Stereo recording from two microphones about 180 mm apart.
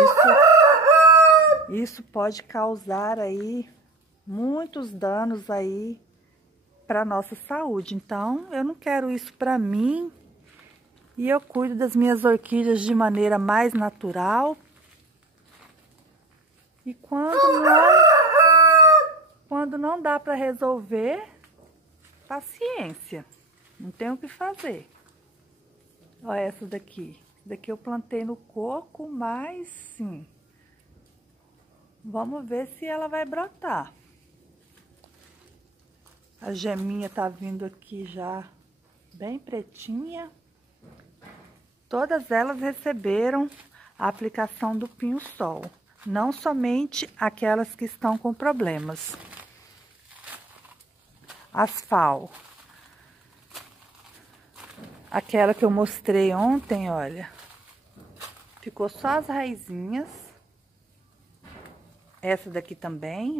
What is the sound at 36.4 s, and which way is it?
A woman's voice, centre (ahead or behind).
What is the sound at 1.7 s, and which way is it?
A woman's voice, 15° left (ahead or behind).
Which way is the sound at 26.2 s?
5° left (ahead or behind).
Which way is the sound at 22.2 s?
Centre (ahead or behind).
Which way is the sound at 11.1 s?
10° right (ahead or behind).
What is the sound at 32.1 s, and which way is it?
Speech, 10° left (ahead or behind).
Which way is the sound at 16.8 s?
10° right (ahead or behind).